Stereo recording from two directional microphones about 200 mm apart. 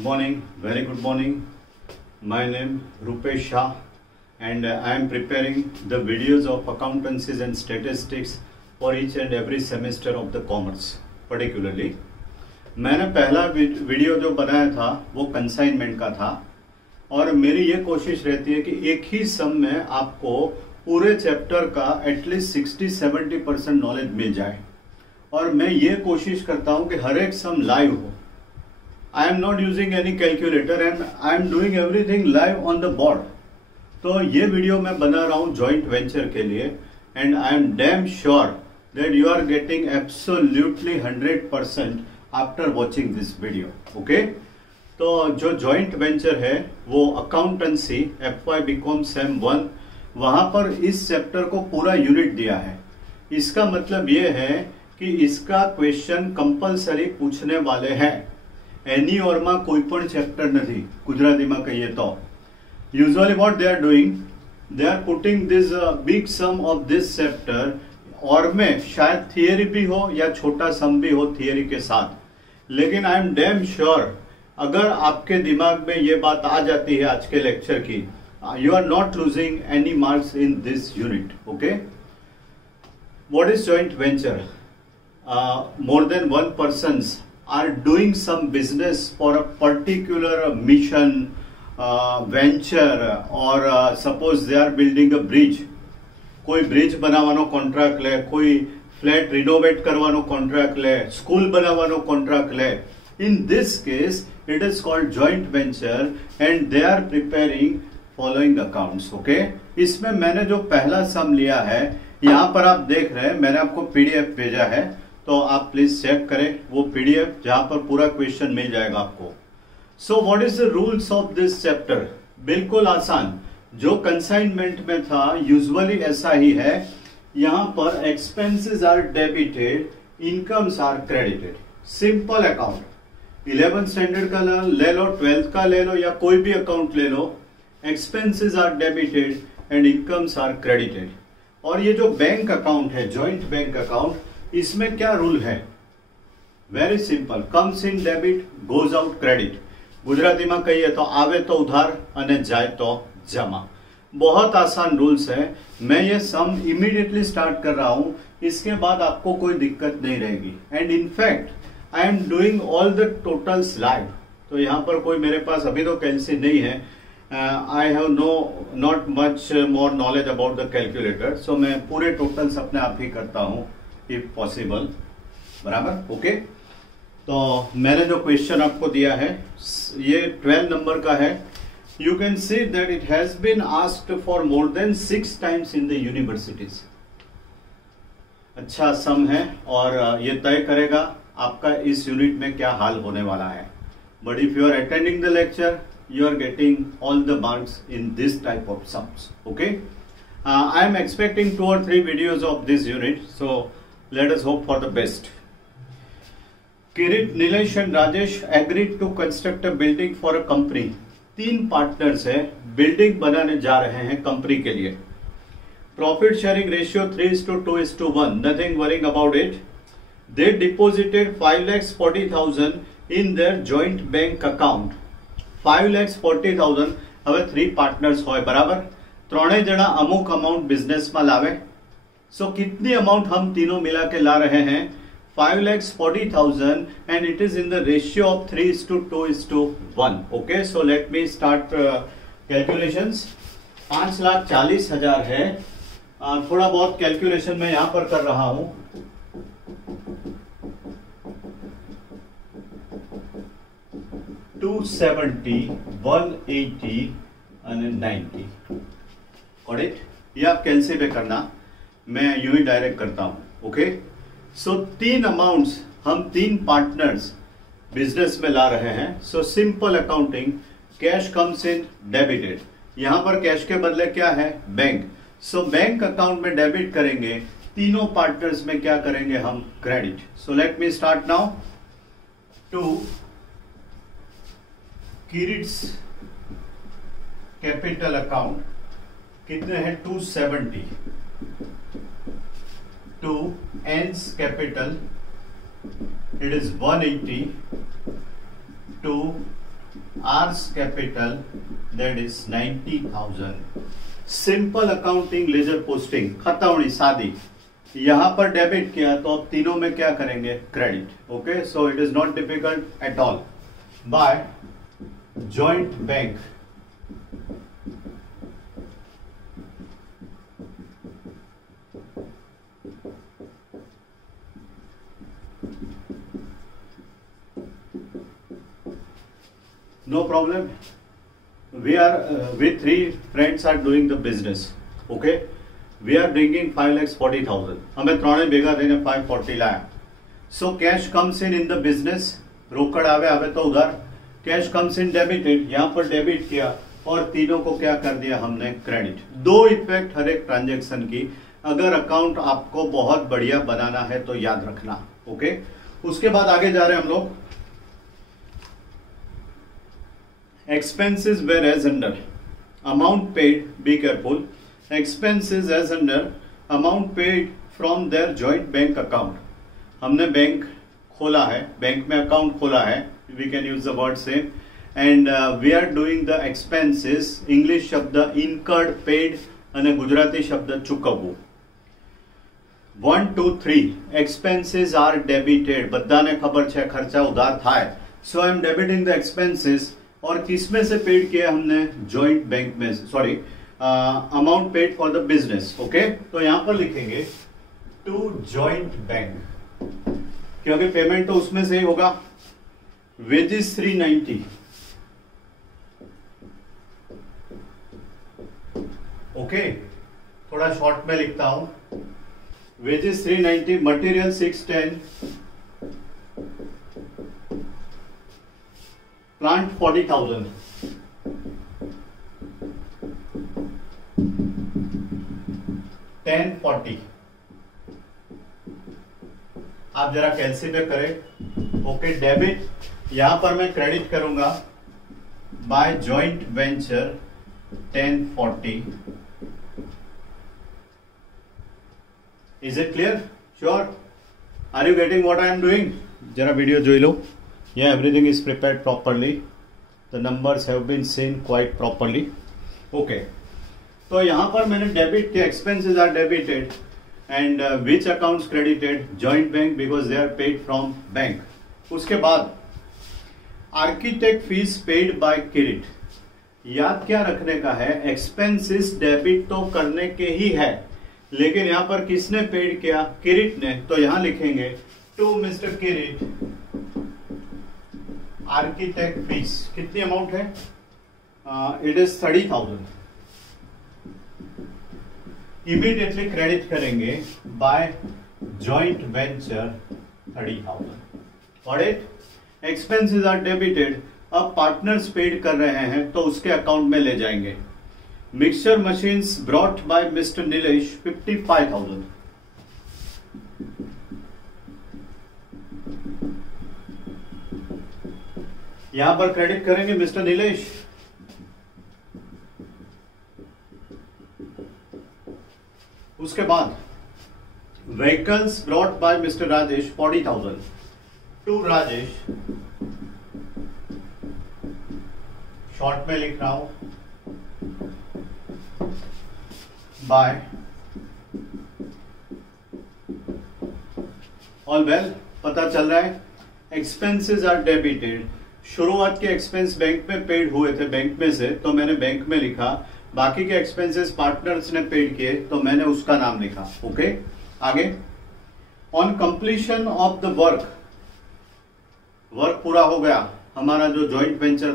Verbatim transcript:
Morning, very good morning. My name Rupesh Shah and I am preparing the videos of accountancies and statistics for each and every semester of the commerce particularly. मैंने पहला video जो बनाया था वो consignment का था और मेरी ये कोशिश रहती है कि एक ही सम में आपको पूरे चैप्टर का at least sixty seventy percent knowledge मिल जाए और मैं ये कोशिश करता हूँ कि हर एक सम लाइव हो. I am not using any calculator and I am doing everything live on the board. तो ये वीडियो मैं बना रहा हूँ जॉइंट वेंचर के लिए and I am damn sure that you are getting absolutely one hundred percent after watching this video. Okay? तो जो जॉइंट वेंचर है वो accountancy F Y B com same one, वहां पर इस चैप्टर को पूरा यूनिट दिया है. इसका मतलब ये है कि इसका क्वेश्चन कंपलसरी पूछने वाले हैं. एनी और में कोई पण चैप्टर नहीं. गुजराती में कहिए तो usually what they are doing, they are putting this big some of this chapter और में शायद थियरी भी हो या छोटा सम भी हो थियरी के साथ. लेकिन आई एम डैम श्योर अगर आपके दिमाग में ये बात आ जाती है आज के लेक्चर की, you are not losing any marks in this unit. Okay, what is joint venture? More than one persons are doing some business for a particular mission, uh, venture or uh, suppose they are building a bridge. कोई bridge बनावानो contract ले, कोई flat renovate करवानो contract ले, school बनावानो contract ले. In this case it is called joint venture and they are preparing following accounts. Okay, इसमें मैंने जो पहला सम लिया है यहाँ पर आप देख रहे हैं, मैंने आपको पीडीएफ भेजा है तो आप प्लीज चेक करें वो पीडीएफ जहां पर पूरा क्वेश्चन मिल जाएगा आपको. So what is the rules of this chapter? बिल्कुल आसान. जो कंसाइनमेंट में था यूजुअली ऐसा ही है. यहां पर expenses are debited, incomes are credited. Simple account. Eleventh standard का ले लो, ट्वेल्थ का ले लो या कोई भी अकाउंट ले लो. Expenses are debited and incomes are credited. और ये जो बैंक अकाउंट है, जॉइंट बैंक अकाउंट, इसमें क्या रूल है? Very simple. Comes in debit, goes out credit. Gujarati में कहिए तो आवे तो उधार अने जाए तो जमा. बहुत आसान रूल्स है. मैं ये सम इमीडिएटली स्टार्ट कर रहा हूं, इसके बाद आपको कोई दिक्कत नहीं रहेगी. And in fact I am doing all the totals live. तो यहां पर कोई मेरे पास अभी तो कैलसी नहीं है. I have no not much more knowledge about the calculator, सो मैं पूरे टोटल्स अपने आप ही करता हूं इफ पॉसिबल. बराबर. ओके, तो मैंने जो क्वेश्चन आपको दिया है ये ट्वेल्व नंबर का है. You can see that it has been asked for more than six times in the universities. अच्छा सम है और ये तय करेगा आपका इस यूनिट में क्या हाल होने वाला है. But if you are attending the lecture you are getting all the marks in this type of sums. Okay, uh, I am expecting two or three videos of this unit, so let us hope for the best. Kirit, Nilesh and Rajesh agreed to construct a building for a company. तीन partners है, building बनाने जा रहे हैं company के लिए. Profit sharing ratio three is to two is to one. Nothing worrying about it. They deposited five lakhs forty thousand in their joint bank account. Five lakhs forty thousand. હવે three partners હોય, બરાબર. ત્રણેય જણા અમુક અમાઉન્ટ બિઝનેસમાં લાવે. સો કિતની અમાઉન્ટ हम तीनों मिला के ला रहे हैं? Five lakhs forty thousand and it is in the ratio of three is to two is to one. Okay, so let me start calculations. पांच लाख चालीस हजार है. uh, थोड़ा बहुत कैलकुलेशन मैं यहां पर कर रहा हूं. To seventy, one eighty and ninety. Got it? ये आप कैलसी पे करना, मैं यूं ही डायरेक्ट करता हूं. ओके, सो तीन अमाउंट्स हम तीन पार्टनर्स बिजनेस में ला रहे हैं. So simple accounting. Cash comes in debited. यहां पर कैश के बदले क्या है? बैंक. सो बैंक अकाउंट में डेबिट करेंगे. तीनों पार्टनर्स में क्या करेंगे हम? Credit. So let me start now. to Kirit's capital account कितने हैं to seventy two एंस capital it is one eighty two hours capital that is ninety thousand. Simple accounting ledger posting खतौनी सादी. यहां पर डेबिट किया तो अब तीनों में क्या करेंगे credit. Okay so it is not difficult at all. Bye joint bank no problem. We are uh, we three friends are doing the business. Okay, we are bringing five lakhs forty thousand. हमें त्रोणे बेगा देने five forty लाया. So cash comes in in the business. रोकड़ आवे आवे तो उधर cash comes in debited. यहाँ पर डेबिट किया और तीनों को क्या कर दिया हमने क्रेडिट. दो इफेक्ट हर एक ट्रांजेक्शन की. अगर अकाउंट आपको बहुत बढ़िया बनाना है तो याद रखना. Okay okay? उसके बाद आगे जा रहे हैं हम लोग. Expenses were as under. Amount paid, be careful. Expenses as under. Amount paid from their joint bank account. हमने बैंक खोला है, बैंक में अकाउंट खोला है. We can use the word same. And uh, we are doing the expenses. English शब्द incurred, paid અને ગુજરાતી શબ્દ ચૂકવવું. One, two, three. Expenses are debited. બધાને ખબર છે ખર્ચા ઉધાર થાય. So I am debiting the expenses. और किसमें से पेड किया हमने जॉइंट बैंक में sorry amount paid for the business. Okay तो यहां पर लिखेंगे टू जॉइंट बैंक क्योंकि पेमेंट तो उसमें से ही होगा. Wages three ninety. ओके थोड़ा शॉर्ट में लिखता हूं. Wages three ninety, material six ten, plant forty thousand. Ten forty. आप जरा कैलसी पे करें. ओके डेबिट यहां पर मैं क्रेडिट करूंगा bye joint venture ten forty. Is it clear? Sure? Are you getting what I am doing? जरा वीडियो जोई लो. Yeah, everything is prepared properly. The numbers have been seen quite properly. Okay. तो यहाँ पर मैंने debit के expenses are debited and uh, which accounts credited? Joint bank because they are paid from bank. उसके बाद architect fees paid by Kirit. याद क्या रखने का है? Expenses debit तो करने के ही है, लेकिन यहाँ पर किसने पेड किया? किरिट ने. तो यहाँ लिखेंगे to mister Kirit architect fees. कितनी अमाउंट है? It is thirty thousand. Immediately credit करेंगे bye joint venture thirty thousand. Got it? Expenses are debited. अब पार्टनर्स पेड कर रहे हैं तो उसके अकाउंट में ले जाएंगे. Mixture machines brought by mister Nilesh fifty five thousand. यहां पर क्रेडिट करेंगे मिस्टर नीलेश. उसके बाद vehicles brought by mister Rajesh forty thousand to Rajesh. Short में लिख रहा हूं बाय. ऑल वेल पता चल रहा है. Expenses are debited. शुरुआत के एक्सपेंस बैंक में पेड हुए थे बैंक में से तो मैंने बैंक में लिखा. बाकी के एक्सपेंसेस पार्टनर्स ने पेड किए तो मैंने उसका नाम लिखा. ओके आगे. On completion of the work. Work पूरा हो गया हमारा जो जॉइंट वेंचर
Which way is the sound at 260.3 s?
5° left (ahead or behind).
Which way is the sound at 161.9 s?
Centre (ahead or behind).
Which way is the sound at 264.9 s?
Centre (ahead or behind).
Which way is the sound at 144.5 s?
5° left (ahead or behind).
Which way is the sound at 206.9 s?
5° left (ahead or behind).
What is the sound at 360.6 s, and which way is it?
A man's voice, centre (ahead or behind).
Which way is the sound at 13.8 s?
5° left (ahead or behind).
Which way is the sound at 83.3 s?
Centre (ahead or behind).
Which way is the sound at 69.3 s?
5° left (ahead or behind).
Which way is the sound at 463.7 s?
5° left (ahead or behind).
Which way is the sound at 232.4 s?
5° left (ahead or behind).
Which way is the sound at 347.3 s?
10° left (ahead or behind).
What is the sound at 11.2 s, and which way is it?
A man's voice, 5° right (ahead or behind).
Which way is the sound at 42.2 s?
5° left (ahead or behind).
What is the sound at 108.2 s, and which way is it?
Speech, 5° left (ahead or behind).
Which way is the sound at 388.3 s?
15° left (ahead or behind).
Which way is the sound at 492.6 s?
5° left (ahead or behind).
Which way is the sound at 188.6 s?
Centre (ahead or behind).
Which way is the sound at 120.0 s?
Centre (ahead or behind).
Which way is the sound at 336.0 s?
Centre (ahead or behind).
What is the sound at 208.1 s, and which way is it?
Speech, 5° left (ahead or behind).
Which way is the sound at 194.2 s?
5° left (ahead or behind).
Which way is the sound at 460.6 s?
Centre (ahead or behind).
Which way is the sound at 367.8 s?
5° left (ahead or behind).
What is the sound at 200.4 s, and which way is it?
A man's voice, centre (ahead or behind).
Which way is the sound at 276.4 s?
10° left (ahead or behind).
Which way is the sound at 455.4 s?
10° left (ahead or behind).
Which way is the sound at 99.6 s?
5° right (ahead or behind).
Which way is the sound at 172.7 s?
10° left (ahead or behind).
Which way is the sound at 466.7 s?
10° left (ahead or behind).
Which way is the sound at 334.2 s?
Centre (ahead or behind).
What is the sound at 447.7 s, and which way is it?
Speech, 25° left (ahead or behind).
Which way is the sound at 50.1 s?
5° left (ahead or behind).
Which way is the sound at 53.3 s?
Centre (ahead or behind).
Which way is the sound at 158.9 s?
10° left (ahead or behind).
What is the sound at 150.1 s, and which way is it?
A man's voice, centre (ahead or behind).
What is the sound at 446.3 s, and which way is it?
A man's voice, 40° left (ahead or behind).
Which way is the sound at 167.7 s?
5° right (ahead or behind).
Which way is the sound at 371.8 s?
5° left (ahead or behind).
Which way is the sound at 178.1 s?
5° left (ahead or behind).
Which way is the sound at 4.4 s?
Centre (ahead or behind).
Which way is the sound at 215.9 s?
5° right (ahead or behind).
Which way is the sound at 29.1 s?
Centre (ahead or behind).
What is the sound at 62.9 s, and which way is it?
Speech, 5° left (ahead or behind).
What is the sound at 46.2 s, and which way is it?
Speech, 5° right (ahead or behind).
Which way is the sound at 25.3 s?
5° left (ahead or behind).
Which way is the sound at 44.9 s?
5° right (ahead or behind).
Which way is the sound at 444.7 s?
5° left (ahead or behind).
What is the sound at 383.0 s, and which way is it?
A man's voice, centre (ahead or behind).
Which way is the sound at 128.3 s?
10° left (ahead or behind).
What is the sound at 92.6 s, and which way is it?
A man's voice, 5° left (ahead or behind).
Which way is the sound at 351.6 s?
Centre (ahead or behind).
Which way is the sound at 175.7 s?
10° left (ahead or behind).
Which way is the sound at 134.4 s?
5° left (ahead or behind).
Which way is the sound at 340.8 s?
10° left (ahead or behind).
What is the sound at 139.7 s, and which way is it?
A man's voice, centre (ahead or behind).